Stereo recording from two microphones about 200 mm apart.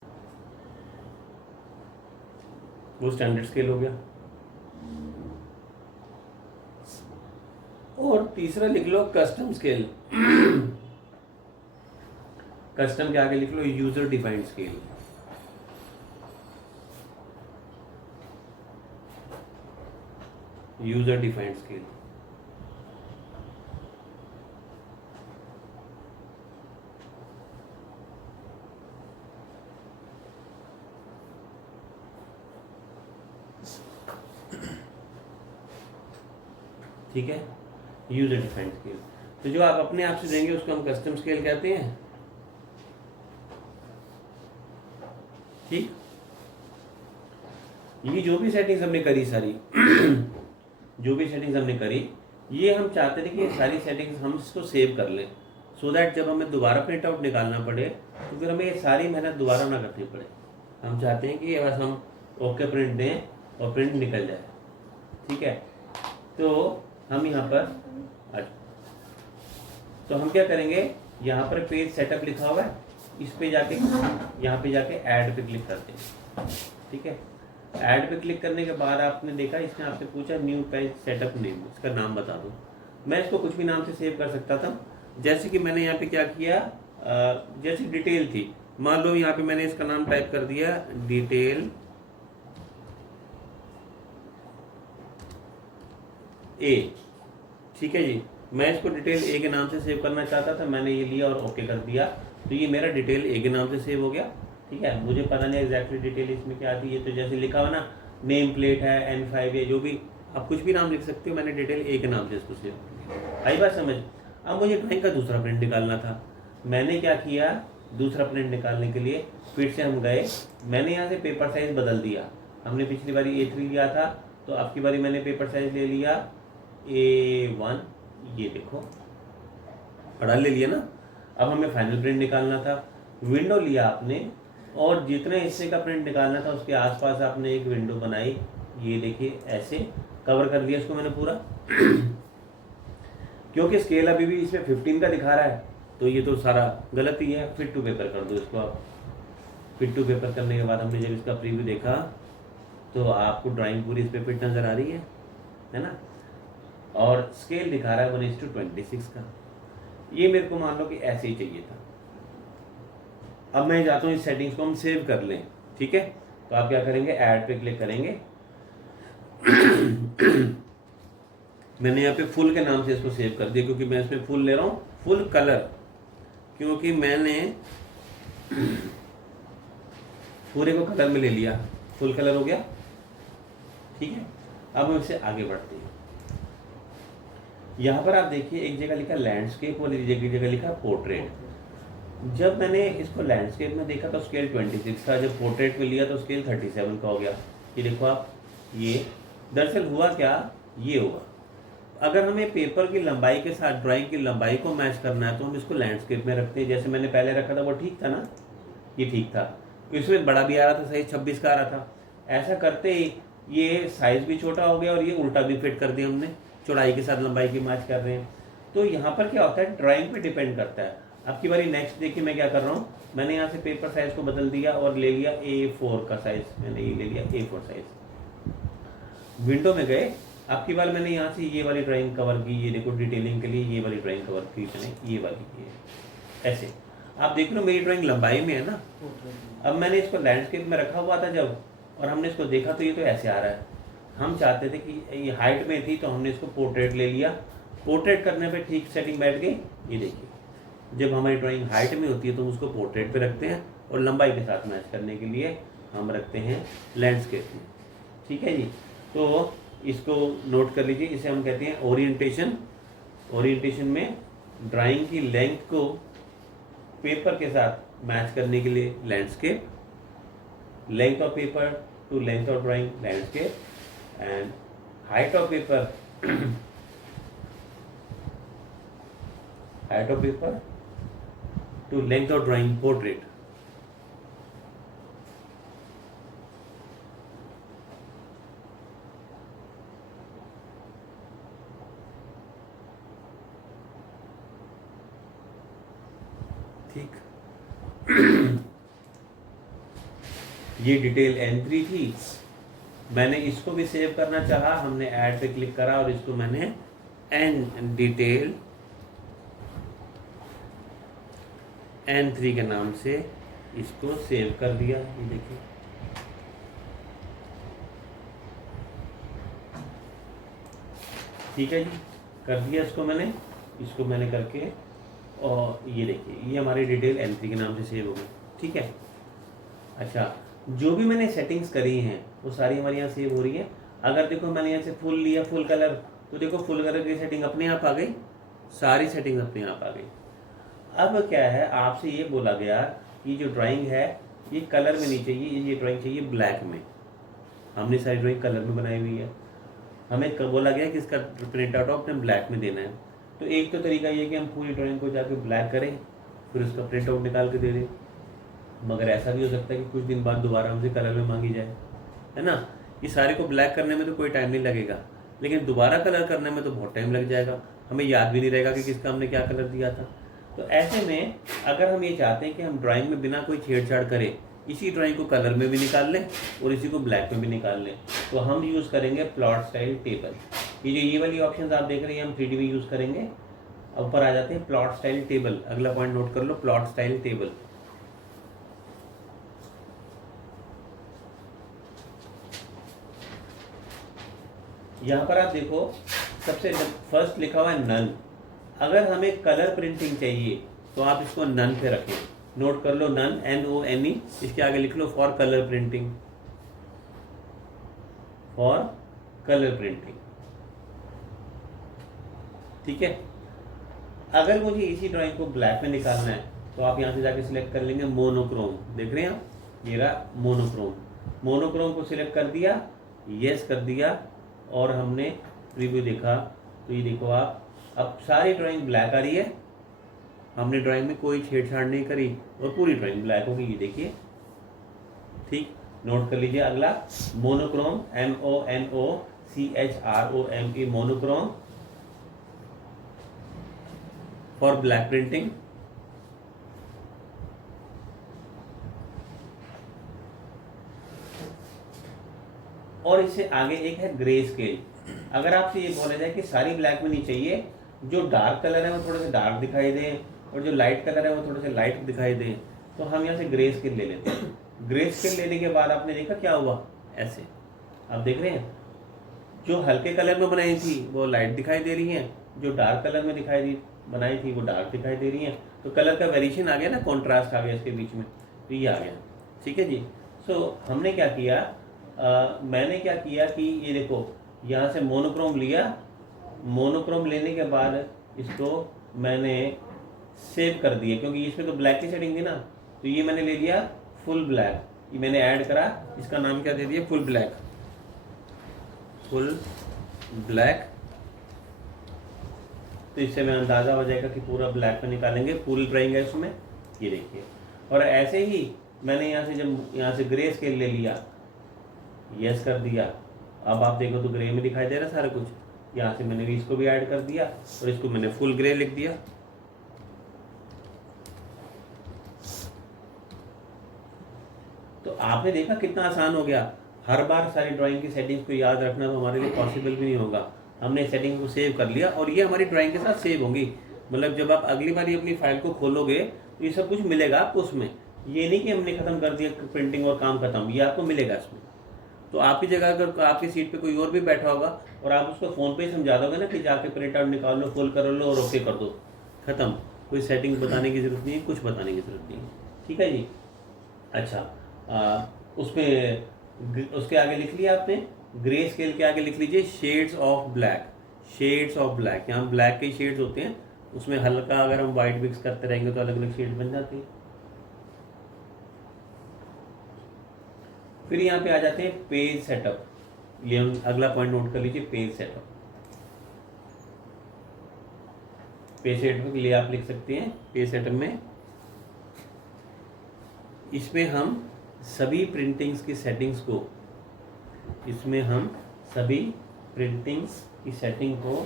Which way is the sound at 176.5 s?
55° right (ahead or behind).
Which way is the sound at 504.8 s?
55° right (ahead or behind).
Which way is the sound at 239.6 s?
50° right (ahead or behind).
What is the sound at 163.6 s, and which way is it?
Speech, 50° right (ahead or behind).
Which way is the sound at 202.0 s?
55° right (ahead or behind).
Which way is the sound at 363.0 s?
55° right (ahead or behind).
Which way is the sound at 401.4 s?
55° right (ahead or behind).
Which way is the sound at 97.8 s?
60° right (ahead or behind).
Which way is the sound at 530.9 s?
50° right (ahead or behind).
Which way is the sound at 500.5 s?
60° right (ahead or behind).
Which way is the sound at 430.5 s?
55° right (ahead or behind).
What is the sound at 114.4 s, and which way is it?
A man's voice, 55° right (ahead or behind).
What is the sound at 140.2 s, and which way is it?
Speech, 50° right (ahead or behind).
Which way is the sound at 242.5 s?
50° right (ahead or behind).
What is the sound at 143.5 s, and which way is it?
A man's voice, 50° right (ahead or behind).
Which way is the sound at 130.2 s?
55° right (ahead or behind).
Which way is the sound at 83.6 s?
55° right (ahead or behind).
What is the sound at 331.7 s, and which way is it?
Speech, 55° right (ahead or behind).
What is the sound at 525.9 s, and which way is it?
Speech, 55° right (ahead or behind).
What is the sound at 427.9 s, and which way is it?
Speech, 50° right (ahead or behind).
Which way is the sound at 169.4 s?
60° right (ahead or behind).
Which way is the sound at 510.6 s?
50° right (ahead or behind).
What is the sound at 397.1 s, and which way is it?
Speech, 45° right (ahead or behind).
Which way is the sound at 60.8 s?
60° right (ahead or behind).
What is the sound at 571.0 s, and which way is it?
Speech, 50° right (ahead or behind).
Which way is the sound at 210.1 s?
55° right (ahead or behind).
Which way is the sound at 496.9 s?
60° right (ahead or behind).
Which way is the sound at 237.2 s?
55° right (ahead or behind).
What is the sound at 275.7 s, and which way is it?
Speech, 50° right (ahead or behind).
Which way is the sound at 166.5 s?
50° right (ahead or behind).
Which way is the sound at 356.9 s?
55° right (ahead or behind).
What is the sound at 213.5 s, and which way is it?
Speech, 50° right (ahead or behind).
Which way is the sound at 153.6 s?
55° right (ahead or behind).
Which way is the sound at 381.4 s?
50° right (ahead or behind).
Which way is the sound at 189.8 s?
50° right (ahead or behind).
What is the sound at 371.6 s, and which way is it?
A man's voice, 50° right (ahead or behind).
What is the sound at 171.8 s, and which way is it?
Speech, 55° right (ahead or behind).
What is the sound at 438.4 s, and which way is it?
Speech, 45° right (ahead or behind).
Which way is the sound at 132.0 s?
55° right (ahead or behind).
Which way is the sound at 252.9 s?
55° right (ahead or behind).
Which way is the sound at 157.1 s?
50° right (ahead or behind).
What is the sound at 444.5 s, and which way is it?
Speech, 55° right (ahead or behind).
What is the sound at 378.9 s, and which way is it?
Speech, 50° right (ahead or behind).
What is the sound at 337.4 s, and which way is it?
Speech, 55° right (ahead or behind).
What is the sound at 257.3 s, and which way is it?
Speech, 55° right (ahead or behind).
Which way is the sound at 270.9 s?
50° right (ahead or behind).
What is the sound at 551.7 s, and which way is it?
Speech, 50° right (ahead or behind).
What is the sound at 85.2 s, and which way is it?
A man's voice, 60° right (ahead or behind).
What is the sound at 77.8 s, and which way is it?
Speech, 50° right (ahead or behind).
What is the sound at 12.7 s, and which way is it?
A man's voice, 50° right (ahead or behind).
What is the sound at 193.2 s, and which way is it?
Speech, 55° right (ahead or behind).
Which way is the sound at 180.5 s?
55° right (ahead or behind).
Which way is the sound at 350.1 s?
50° right (ahead or behind).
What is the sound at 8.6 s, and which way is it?
Speech, 60° right (ahead or behind).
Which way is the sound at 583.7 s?
55° right (ahead or behind).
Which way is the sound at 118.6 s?
50° right (ahead or behind).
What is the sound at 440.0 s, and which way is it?
Speech, 55° right (ahead or behind).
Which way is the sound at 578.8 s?
50° right (ahead or behind).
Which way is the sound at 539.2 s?
50° right (ahead or behind).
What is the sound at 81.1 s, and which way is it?
A man's voice, 55° right (ahead or behind).